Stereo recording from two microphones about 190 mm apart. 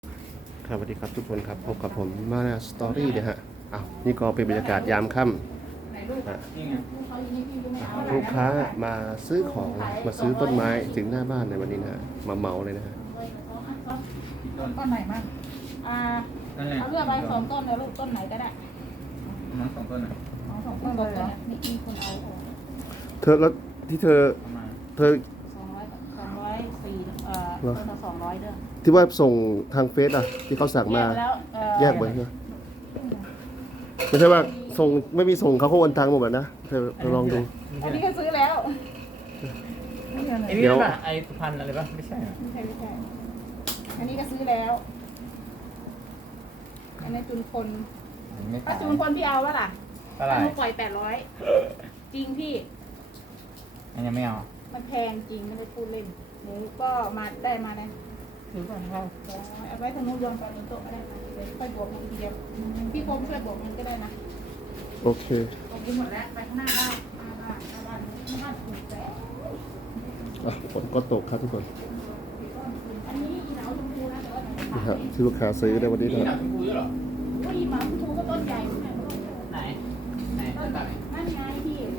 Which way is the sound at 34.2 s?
10° left (ahead or behind).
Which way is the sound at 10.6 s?
Centre (ahead or behind).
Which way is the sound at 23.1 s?
15° left (ahead or behind).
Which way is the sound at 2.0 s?
Centre (ahead or behind).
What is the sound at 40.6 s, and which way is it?
Speech, 5° right (ahead or behind).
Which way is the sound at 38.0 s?
30° left (ahead or behind).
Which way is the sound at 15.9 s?
25° left (ahead or behind).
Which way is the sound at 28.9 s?
20° left (ahead or behind).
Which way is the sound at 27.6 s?
20° left (ahead or behind).